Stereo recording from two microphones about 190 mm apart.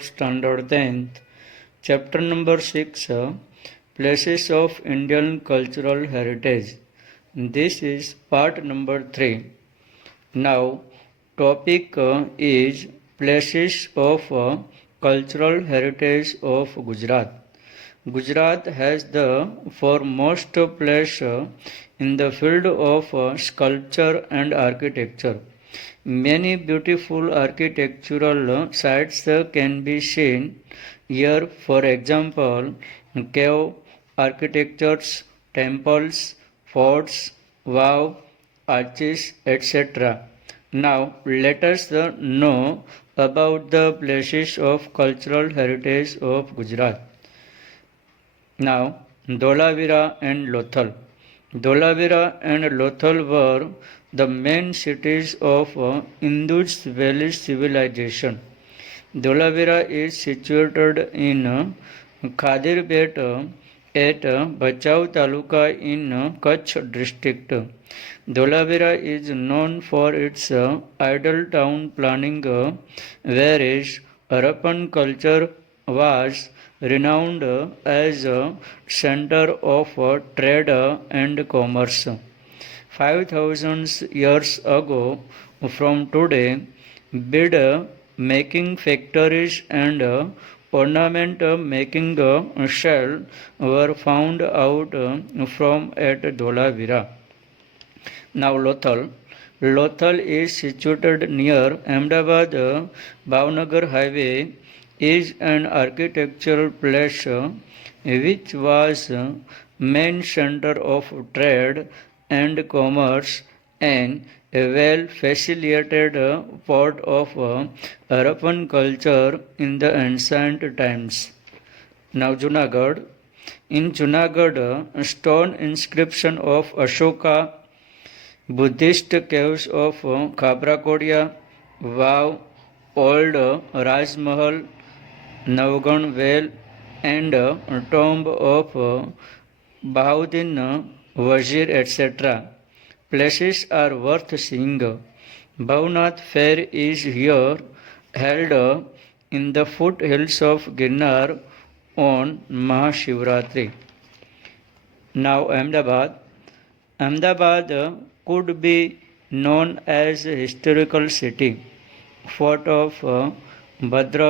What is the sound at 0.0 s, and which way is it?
Speech, 45° right (ahead or behind).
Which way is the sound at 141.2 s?
55° right (ahead or behind).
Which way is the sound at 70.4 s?
50° right (ahead or behind).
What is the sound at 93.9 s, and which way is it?
Speech, 45° right (ahead or behind).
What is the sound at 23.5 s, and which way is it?
Speech, 50° right (ahead or behind).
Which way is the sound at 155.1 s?
45° right (ahead or behind).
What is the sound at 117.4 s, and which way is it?
A man's voice, 50° right (ahead or behind).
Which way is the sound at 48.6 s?
45° right (ahead or behind).